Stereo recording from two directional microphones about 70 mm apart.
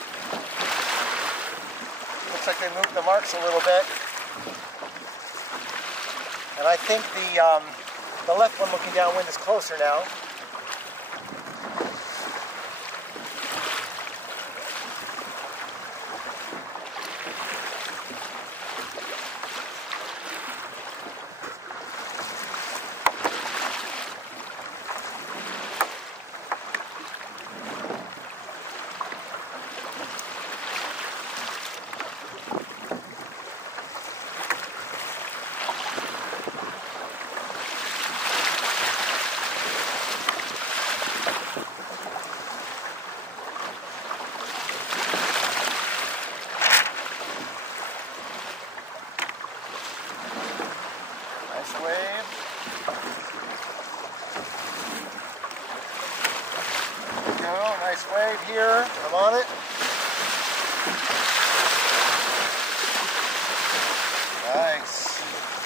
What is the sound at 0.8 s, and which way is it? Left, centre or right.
Boat, centre.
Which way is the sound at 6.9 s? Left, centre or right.
Right.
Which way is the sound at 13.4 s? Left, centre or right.
Centre.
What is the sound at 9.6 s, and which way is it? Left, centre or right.
Speech, right.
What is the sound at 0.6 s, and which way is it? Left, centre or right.
Boat, centre.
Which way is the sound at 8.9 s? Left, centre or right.
Right.